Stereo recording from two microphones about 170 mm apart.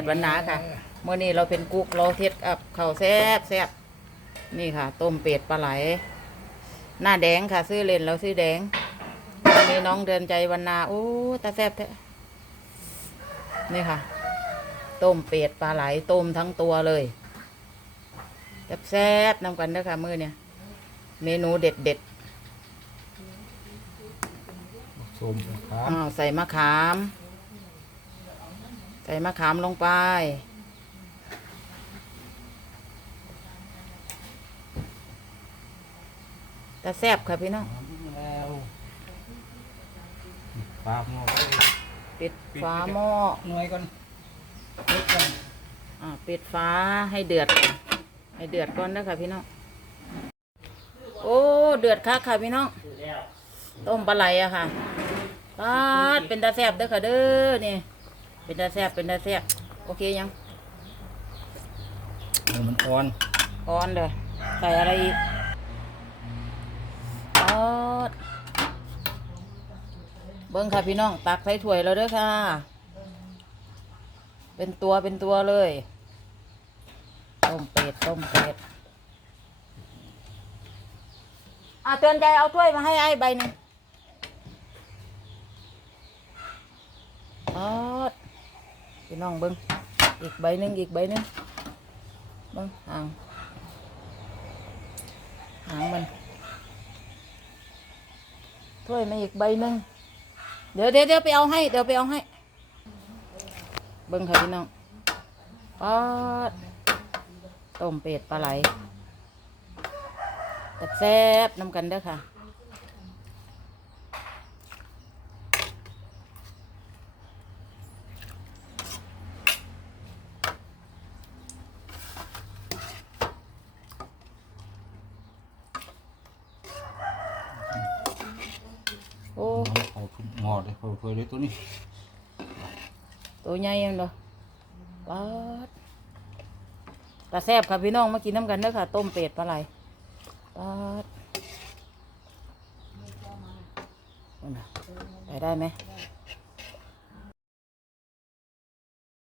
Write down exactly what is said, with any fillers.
วันหนาค่ะเมื่อนี้เราเป็นกุ๊กเราเทศกับข้าวแซ่บแซ่บนี่ค่ะต้มเป็ดปลาไหลหน้าแดงค่ะซื้อเลนเราซื้อแดงวันนี้น้องเดินใจวันนาโอ้ตาแซ่บแท้นี่ค่ะต้มเป็ดปลาไหลต้มทั้งตัวเลยแซ่บๆนำกันเด้อค่ะมื้อเนี่ยเมนูเด็ดเด็ดอ้าวใส่มะขามใส่มะขามลงไปตาแซ่บค่ะพี่น้องปิดฝาหม้อหน่วยก่อนปิดก่อนอ่าปิดฝาให้เดือดให้เดือดก่อนนะค่ะพี่น้องโอ้เดือดคักค่ะพี่น้องต้มปลาไหลอะค่ะปาดเป็นตาแซ่บเด้อค่ะเด้อนี่เป็นตาแซ่บเป็นตาแซ่บโอเคยังมันอ่อนอ่อนเด้อใส่อะไรอีกอ๋อเบิ้งค่ะพี่น้องตักใส่ถ้วยแล้วเด้อค่ะเป็นตัวเป็นตัวเลยต้มเป็ดต้มเป็ดอ่ะเตือนใจเอาถ้วยมาให้ไอ้ใบหนึ่งอ๋อพี่น้องเบิ้งอีกใบหนึ่งอีกใบหนึ่งเบิ้งหางหางมันถ้วยมาอีกใบหนึ่งเดี๋ยวเดี๋ยวเดี๋ยวไปเอาให้เดี๋ยวไปเอาให้เบิ้งค่ะพี่น้องอ๋อต้มเป็ดปลาไหลแซ่บน้ำกันเด้อค่ะโอ้เขางอได้เขาเคยได้ตัวนี้ตัวใหญ่ยังเด้อป๊าดตาแซ่บค่ะพี่น้องมากินน้ำกันเด้อค่ะต้มเป็ดปลาไหลป๊าดไปได้ไหม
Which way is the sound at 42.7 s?
15° right (ahead or behind).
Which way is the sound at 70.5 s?
Centre (ahead or behind).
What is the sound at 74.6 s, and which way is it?
Speech, 5° right (ahead or behind).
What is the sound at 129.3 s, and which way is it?
Cutlery, 10° right (ahead or behind).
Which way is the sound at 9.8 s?
Centre (ahead or behind).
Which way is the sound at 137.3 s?
10° right (ahead or behind).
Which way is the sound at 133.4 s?
10° right (ahead or behind).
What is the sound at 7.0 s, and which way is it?
Speech, centre (ahead or behind).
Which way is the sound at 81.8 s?
10° left (ahead or behind).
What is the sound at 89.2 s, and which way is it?
Speech, 5° right (ahead or behind).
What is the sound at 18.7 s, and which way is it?
Speech, centre (ahead or behind).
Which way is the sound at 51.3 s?
Centre (ahead or behind).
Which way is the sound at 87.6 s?
Centre (ahead or behind).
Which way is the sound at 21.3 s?
Centre (ahead or behind).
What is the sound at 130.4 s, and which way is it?
Speech, 30° right (ahead or behind).